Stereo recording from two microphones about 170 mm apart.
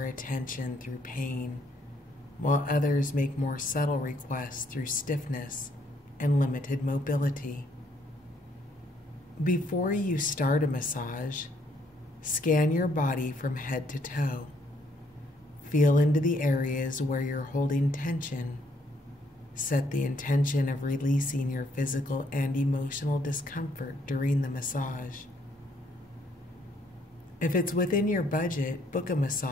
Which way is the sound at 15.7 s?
50° left (ahead or behind).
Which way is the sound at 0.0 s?
50° left (ahead or behind).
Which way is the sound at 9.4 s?
50° left (ahead or behind).